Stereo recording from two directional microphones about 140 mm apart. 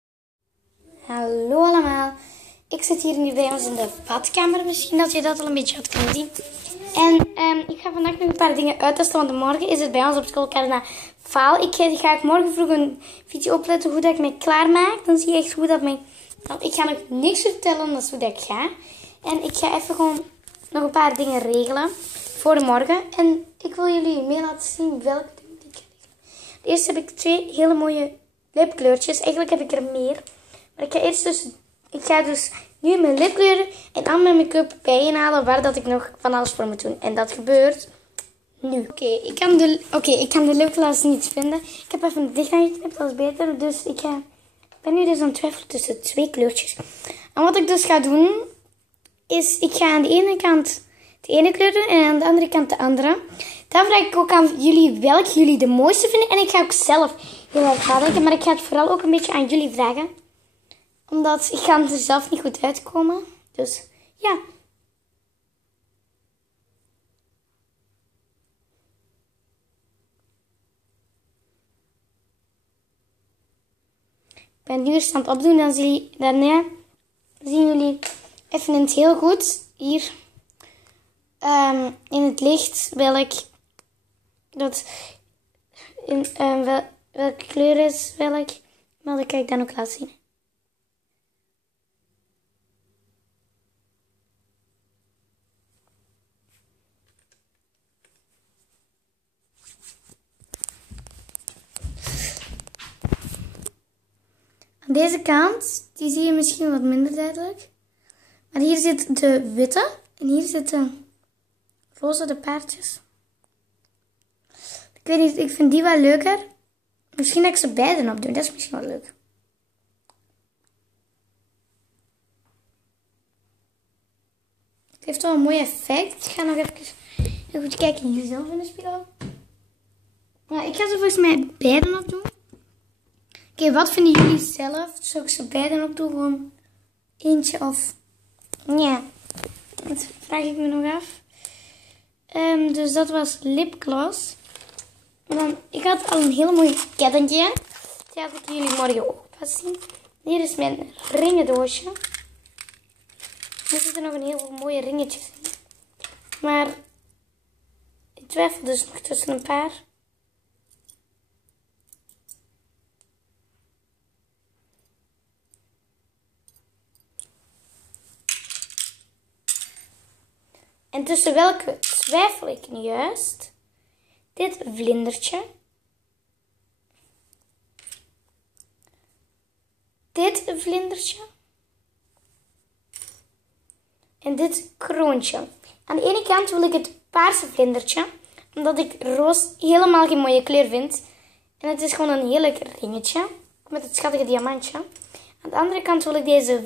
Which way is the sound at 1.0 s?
20° right (ahead or behind).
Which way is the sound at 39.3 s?
Centre (ahead or behind).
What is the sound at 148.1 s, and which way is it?
Speech, centre (ahead or behind).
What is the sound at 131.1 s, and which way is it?
A woman's voice, 10° left (ahead or behind).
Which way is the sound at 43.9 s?
10° left (ahead or behind).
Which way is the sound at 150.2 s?
5° right (ahead or behind).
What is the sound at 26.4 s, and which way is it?
Speech, 10° right (ahead or behind).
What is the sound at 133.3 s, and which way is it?
A woman's voice, 5° right (ahead or behind).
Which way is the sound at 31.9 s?
15° right (ahead or behind).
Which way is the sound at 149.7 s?
30° right (ahead or behind).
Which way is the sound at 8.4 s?
15° right (ahead or behind).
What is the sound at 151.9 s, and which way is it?
Typing, 25° right (ahead or behind).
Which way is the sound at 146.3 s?
15° right (ahead or behind).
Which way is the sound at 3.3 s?
5° right (ahead or behind).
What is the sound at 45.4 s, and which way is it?
A woman's voice, 5° right (ahead or behind).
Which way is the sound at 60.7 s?
20° right (ahead or behind).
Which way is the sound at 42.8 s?
10° left (ahead or behind).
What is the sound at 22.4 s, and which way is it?
A child's voice, 10° right (ahead or behind).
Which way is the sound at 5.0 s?
10° right (ahead or behind).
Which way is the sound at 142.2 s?
10° right (ahead or behind).